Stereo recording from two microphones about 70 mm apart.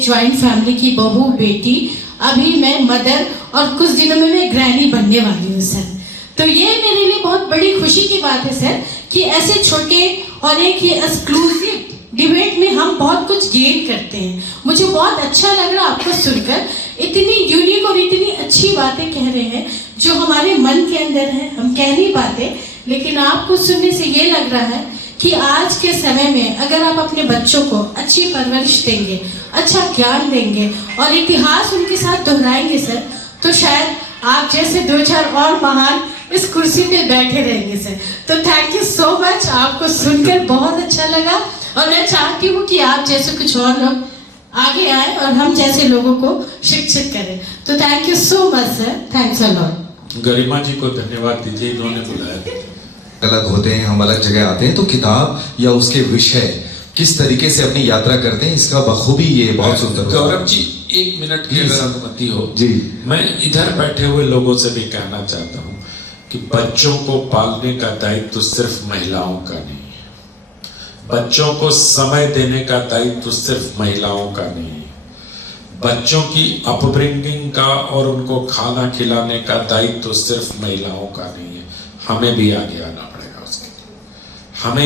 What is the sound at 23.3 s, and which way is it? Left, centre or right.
A woman's voice, right.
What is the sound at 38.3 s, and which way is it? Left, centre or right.
A woman's voice, right.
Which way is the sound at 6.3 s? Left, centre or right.
Right.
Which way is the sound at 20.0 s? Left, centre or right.
Right.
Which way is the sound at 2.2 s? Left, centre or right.
Right.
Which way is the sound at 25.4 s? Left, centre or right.
Right.